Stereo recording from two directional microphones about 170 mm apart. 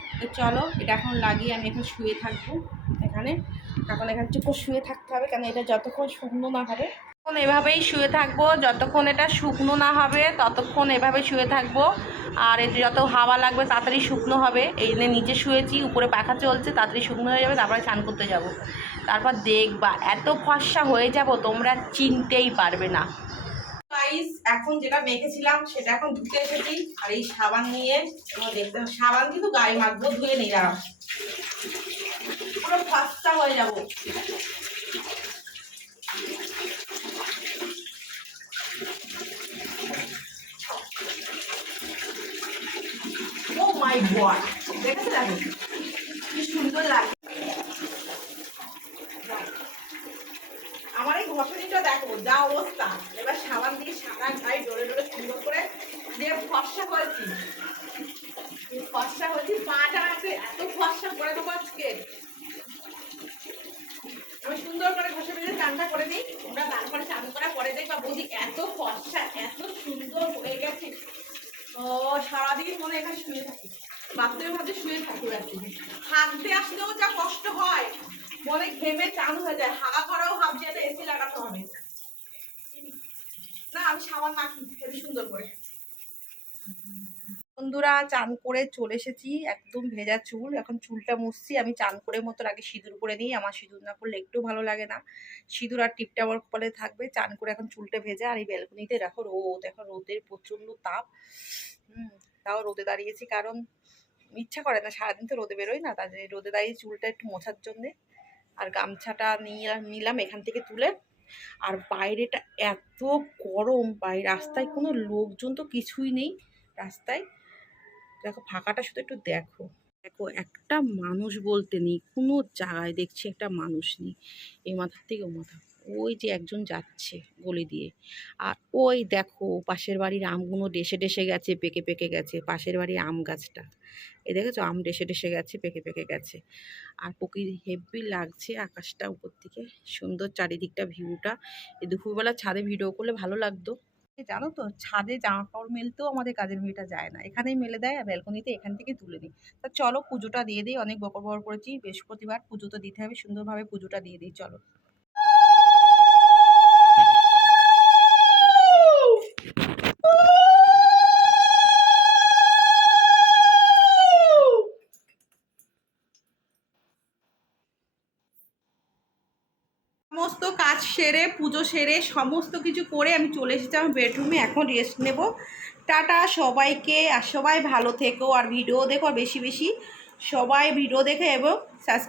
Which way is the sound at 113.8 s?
5° left (ahead or behind).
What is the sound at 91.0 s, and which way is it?
Speech, 5° right (ahead or behind).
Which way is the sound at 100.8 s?
Centre (ahead or behind).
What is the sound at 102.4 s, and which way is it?
Speech, centre (ahead or behind).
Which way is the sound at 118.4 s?
10° left (ahead or behind).